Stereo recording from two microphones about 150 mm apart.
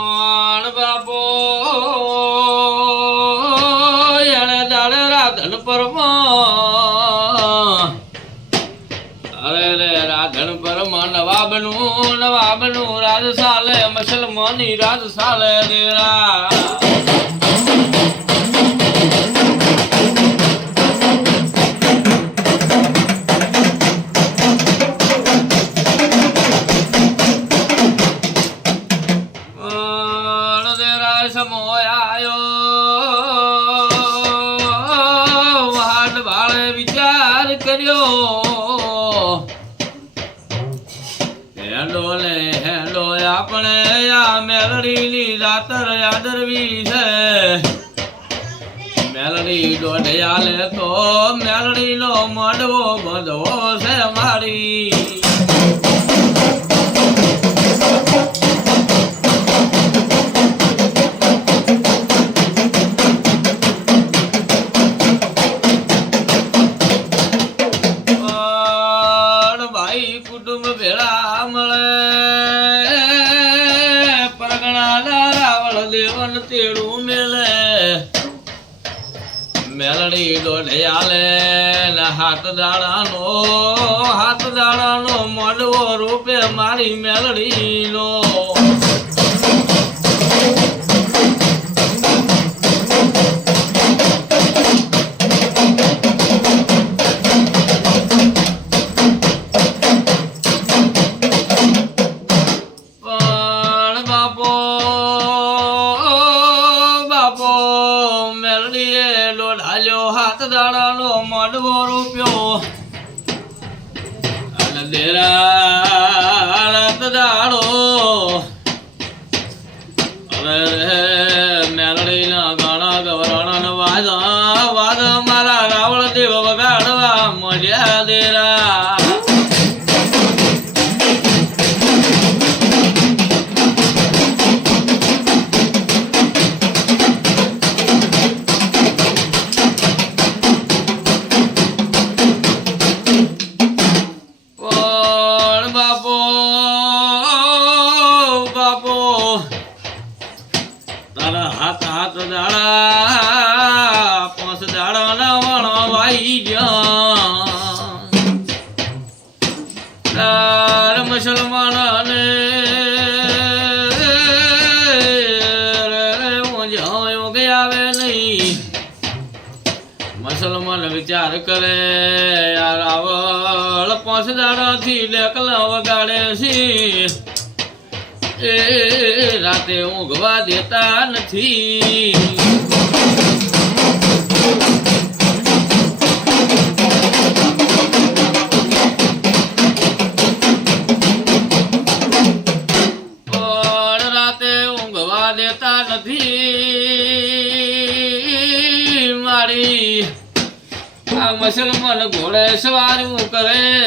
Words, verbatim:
બાપો એને દાડે રાધન પરમાં અરે રે રાધન પરમાં નવાબનું નવાબનું રાજ સાલે મુસલમાની રાજ સાલે દેરા આપણે આ મેલડીની રાતર યાદરવી છે મેલડી દોઢિયા લે તો મેલડીનો મોડવો બંધવો છે મારી ભાઈ કુટુંબ ભેળા મળે દેવન તેડું મેલે મેલડી દોઢિયા લે હાથ દાડાનો હાથ દાડાનો મોડવો રૂપે મારી મેલડીનો હાથ દાડાનો મોડવો રૂપિયો અને દેરા રાત દાડો અરે મેલડીના ગાણા ગવરાણા વાજા વાજા મારા રાવળ દેવ વગાડવા મળ્યા દેરા હાથ હાથ દાડા પાંચ દાડા ના વણવાઈ ગયા મુસલમાન ને આવે નહીં મુસલમાન વિચાર કરે યાર રાવળ પાંચ દાડા થી લેકલા વગાડે છે એ રાતે ઊંઘવા દેતા નથી પણ રાતે ઊંઘવા દેતા નથી મારી આ મુસલમાન ઘોડે સવારું કરે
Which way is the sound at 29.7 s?
5° right (ahead or behind).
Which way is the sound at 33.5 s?
Centre (ahead or behind).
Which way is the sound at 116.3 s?
Centre (ahead or behind).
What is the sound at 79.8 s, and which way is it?
Music, 5° right (ahead or behind).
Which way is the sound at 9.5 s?
5° left (ahead or behind).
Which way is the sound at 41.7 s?
5° right (ahead or behind).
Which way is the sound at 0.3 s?
Centre (ahead or behind).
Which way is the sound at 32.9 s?
Centre (ahead or behind).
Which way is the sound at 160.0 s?
Centre (ahead or behind).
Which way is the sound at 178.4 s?
Centre (ahead or behind).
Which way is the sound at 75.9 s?
Centre (ahead or behind).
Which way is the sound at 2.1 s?
Centre (ahead or behind).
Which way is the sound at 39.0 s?
5° left (ahead or behind).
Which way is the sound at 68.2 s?
5° right (ahead or behind).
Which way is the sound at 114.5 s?
Centre (ahead or behind).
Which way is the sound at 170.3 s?
Centre (ahead or behind).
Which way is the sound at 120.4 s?
Centre (ahead or behind).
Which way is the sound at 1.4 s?
5° left (ahead or behind).